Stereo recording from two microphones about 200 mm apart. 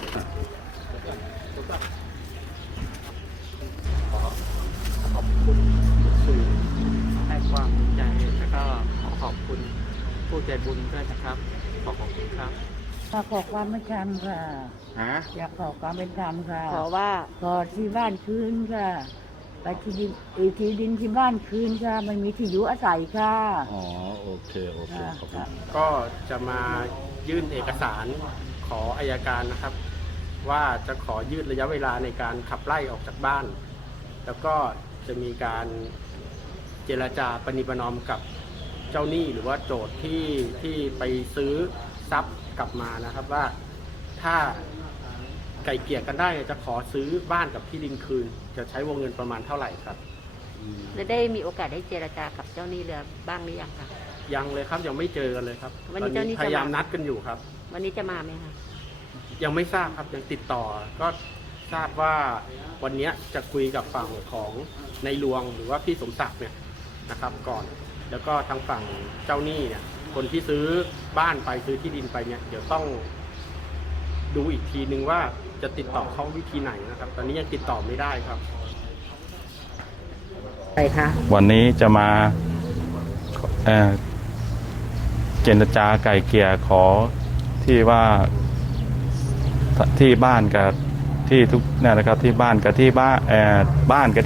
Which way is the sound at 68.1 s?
Centre (ahead or behind).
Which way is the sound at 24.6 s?
35° right (ahead or behind).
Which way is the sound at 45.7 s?
Centre (ahead or behind).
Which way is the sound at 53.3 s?
5° left (ahead or behind).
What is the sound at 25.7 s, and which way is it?
Speech, 5° right (ahead or behind).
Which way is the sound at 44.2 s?
Centre (ahead or behind).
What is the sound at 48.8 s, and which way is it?
Speech, centre (ahead or behind).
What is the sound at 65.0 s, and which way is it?
Speech, centre (ahead or behind).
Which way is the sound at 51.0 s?
5° left (ahead or behind).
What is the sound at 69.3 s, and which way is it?
Speech, centre (ahead or behind).